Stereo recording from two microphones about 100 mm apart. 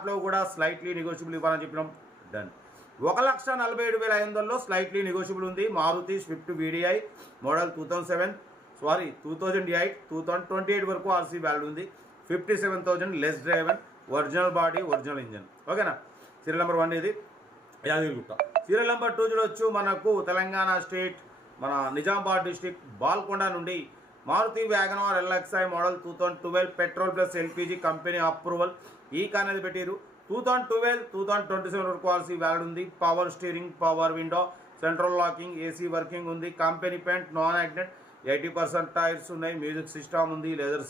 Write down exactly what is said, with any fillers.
దాంట్లో కూడా slightly negotiable ఇవ్వాలని చెప్పినాం. డన్. ఒక లక్ష నలభై ఏడు వేల ఐదు వందలలో స్లైట్లీ నెగోషియబుల్ ఉంది. Maruti Swift VDI model two thousand seven sorry two thousand eight two thousand twenty eight వరకు ఆర్సీ వ్యాల్యూ ఉంది. Fifty seven thousand less driven, original body, original engine. ఓకేనా. సీరియల్ నెంబర్ వన్ ఇది యాదగిరిగుట్ట. సీరియల్ నెంబర్ టూ చూడవచ్చు మనకు Telangana state మన Nizamabad district Balkonda నుండి Maruti WagonR LXi model two thousand twelve petrol plus LPG company approval ఈ car అనేది పెట్టారు. Two thousand twelve two thousand twenty seven వరకు ఆర్సీ వ్యాలిడ్ ఉంది. Power steering, power window, central locking, AC working ఉంది. Company paint, non accident, eighty percent tyres ఉన్నాయి. Music system ఉంది, leather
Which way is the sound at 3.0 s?
20° right (ahead or behind).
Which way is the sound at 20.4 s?
20° right (ahead or behind).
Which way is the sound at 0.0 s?
20° right (ahead or behind).